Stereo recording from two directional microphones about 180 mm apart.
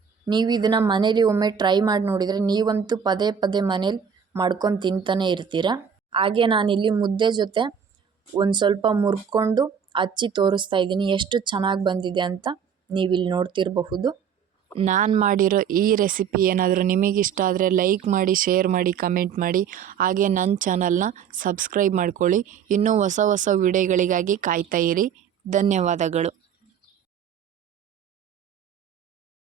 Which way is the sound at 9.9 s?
25° right (ahead or behind).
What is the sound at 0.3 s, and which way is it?
Speech, 25° right (ahead or behind).